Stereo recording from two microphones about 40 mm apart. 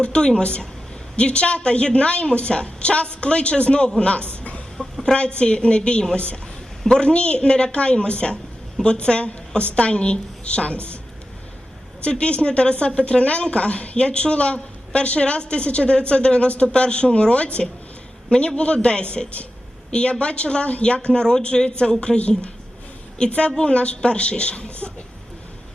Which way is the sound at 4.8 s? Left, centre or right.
Left.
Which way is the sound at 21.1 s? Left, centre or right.
Left.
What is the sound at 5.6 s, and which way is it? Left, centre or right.
A woman's voice, left.